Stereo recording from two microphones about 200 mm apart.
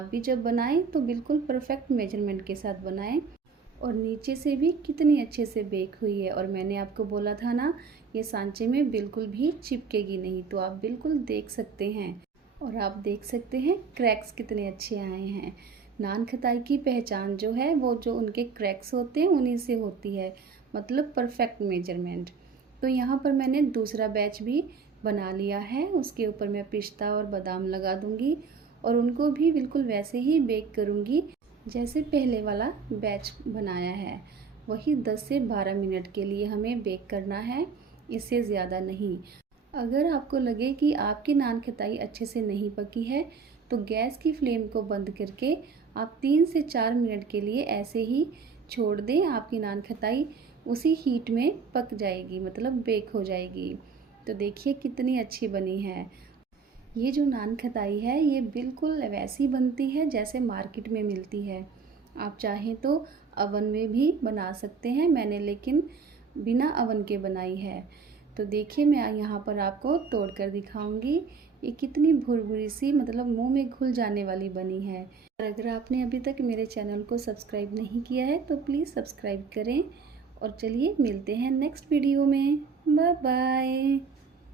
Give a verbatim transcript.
भी जब बनाएं तो बिल्कुल परफेक्ट मेजरमेंट के साथ बनाएं। और नीचे से भी कितनी अच्छे से बेक हुई है। और मैंने आपको बोला था ना, ये सांचे में बिल्कुल भी चिपकेगी नहीं, तो आप बिल्कुल देख सकते हैं। और आप देख सकते हैं क्रैक्स कितने अच्छे आए हैं। नान खताई की पहचान जो है वो जो उनके क्रैक्स होते हैं उन्हीं से होती है, मतलब परफेक्ट मेजरमेंट। तो यहाँ पर मैंने दूसरा बैच भी बना लिया है। उसके ऊपर मैं पिस्ता और बादाम लगा दूँगी और उनको भी बिल्कुल वैसे ही बेक करूँगी जैसे पहले वाला बैच बनाया है। वही दस से बारह मिनट के लिए हमें बेक करना है, इससे ज़्यादा नहीं। अगर आपको लगे कि आपकी नान खताई अच्छे से नहीं पकी है तो गैस की फ्लेम को बंद करके आप तीन से चार मिनट के लिए ऐसे ही छोड़ दें। आपकी नान खताई उसी हीट में पक जाएगी, मतलब बेक हो जाएगी। तो देखिए कितनी अच्छी बनी है। ये जो नान खताई है ये बिल्कुल वैसी बनती है जैसे मार्केट में मिलती है। आप चाहें तो अवन में भी बना सकते हैं, मैंने लेकिन बिना अवन के बनाई है। तो देखिए मैं यहाँ पर आपको तोड़ कर दिखाऊंगी। ये कितनी भुरभुरी सी, मतलब मुंह में घुल जाने वाली बनी है। और अगर आपने अभी तक मेरे चैनल को सब्सक्राइब नहीं किया है तो प्लीज़ सब्सक्राइब करें। और चलिए मिलते हैं नेक्स्ट वीडियो में। Bye bye.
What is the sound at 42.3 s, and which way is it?
A woman's voice, 55° right (ahead or behind).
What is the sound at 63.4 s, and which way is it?
A woman's voice, 50° right (ahead or behind).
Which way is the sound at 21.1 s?
50° right (ahead or behind).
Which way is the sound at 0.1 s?
45° right (ahead or behind).